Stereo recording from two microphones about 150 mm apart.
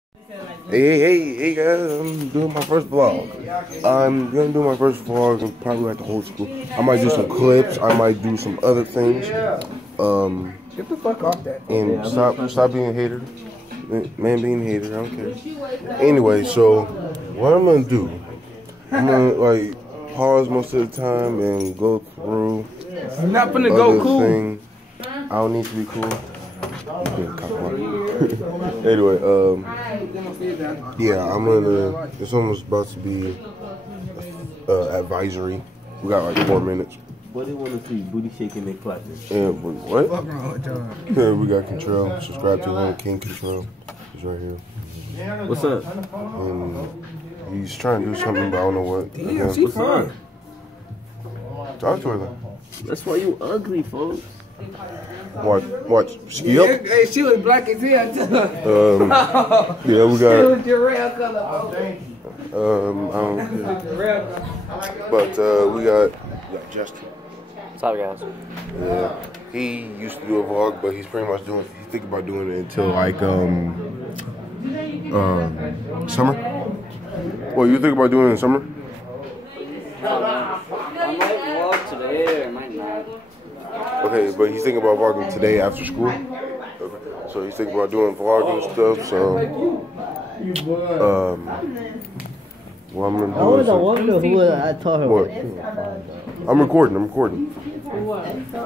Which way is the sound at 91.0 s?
15° right (ahead or behind).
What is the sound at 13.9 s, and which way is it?
Speech, 15° right (ahead or behind).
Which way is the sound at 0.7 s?
15° right (ahead or behind).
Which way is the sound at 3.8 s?
15° right (ahead or behind).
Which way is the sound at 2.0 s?
25° right (ahead or behind).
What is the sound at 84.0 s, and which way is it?
A man's voice, 10° right (ahead or behind).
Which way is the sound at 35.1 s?
20° right (ahead or behind).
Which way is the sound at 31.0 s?
15° right (ahead or behind).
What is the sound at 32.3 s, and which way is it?
Speech, 30° right (ahead or behind).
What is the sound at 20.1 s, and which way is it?
Speech, 15° right (ahead or behind).